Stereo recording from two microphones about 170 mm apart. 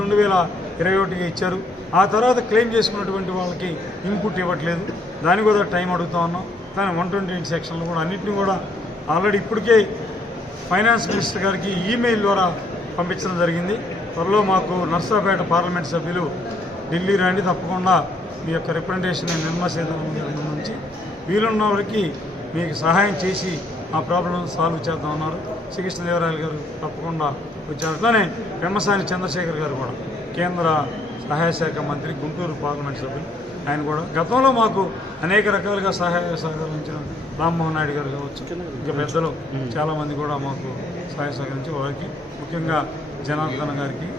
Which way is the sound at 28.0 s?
Centre (ahead or behind).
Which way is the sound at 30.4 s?
Centre (ahead or behind).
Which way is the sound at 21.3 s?
Centre (ahead or behind).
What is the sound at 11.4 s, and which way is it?
A man's voice, centre (ahead or behind).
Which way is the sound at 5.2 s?
Centre (ahead or behind).